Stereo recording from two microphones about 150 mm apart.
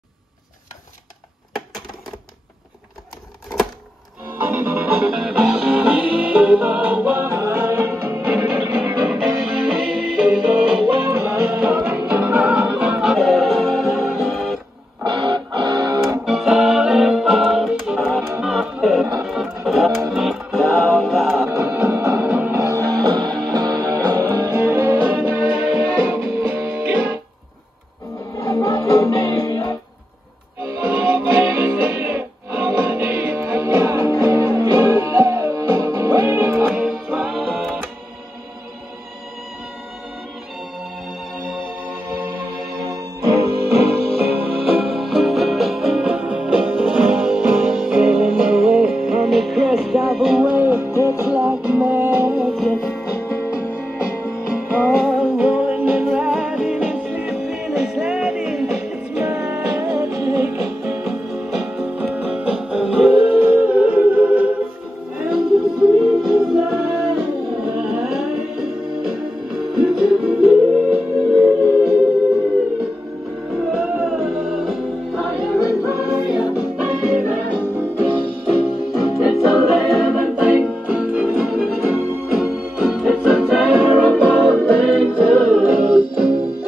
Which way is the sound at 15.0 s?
30° right (ahead or behind).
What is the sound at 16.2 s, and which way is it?
Music, centre (ahead or behind).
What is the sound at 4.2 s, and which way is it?
Music, 15° right (ahead or behind).